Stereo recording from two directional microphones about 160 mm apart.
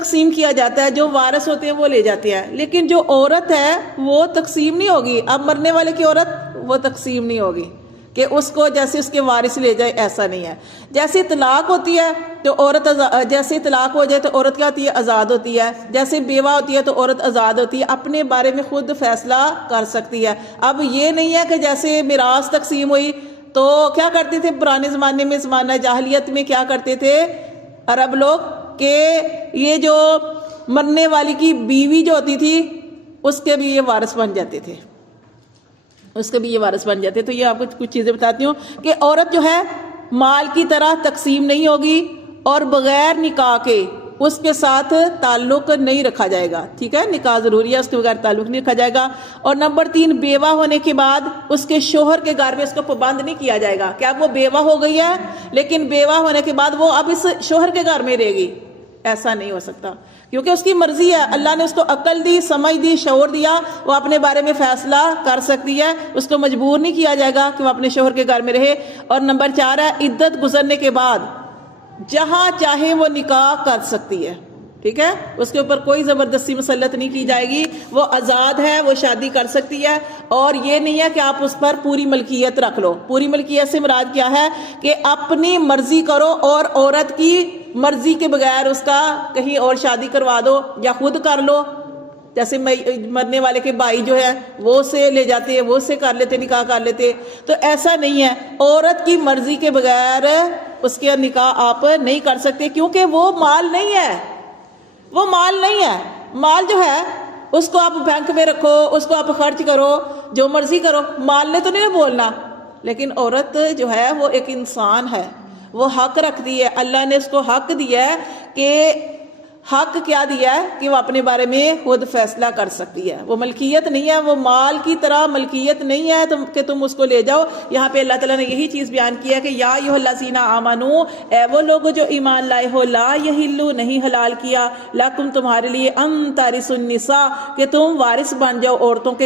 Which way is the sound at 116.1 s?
35° right (ahead or behind).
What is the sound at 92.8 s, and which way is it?
A woman's voice, 30° right (ahead or behind).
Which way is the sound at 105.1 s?
40° right (ahead or behind).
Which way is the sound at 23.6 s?
40° right (ahead or behind).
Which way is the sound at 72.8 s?
30° right (ahead or behind).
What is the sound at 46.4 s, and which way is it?
A woman's voice, 35° right (ahead or behind).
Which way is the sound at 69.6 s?
35° right (ahead or behind).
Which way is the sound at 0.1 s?
30° right (ahead or behind).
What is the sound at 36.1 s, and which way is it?
A man's voice, 30° right (ahead or behind).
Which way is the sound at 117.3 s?
35° right (ahead or behind).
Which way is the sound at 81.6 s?
35° right (ahead or behind).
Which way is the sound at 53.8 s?
35° right (ahead or behind).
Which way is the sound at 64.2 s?
25° right (ahead or behind).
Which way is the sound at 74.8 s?
50° right (ahead or behind).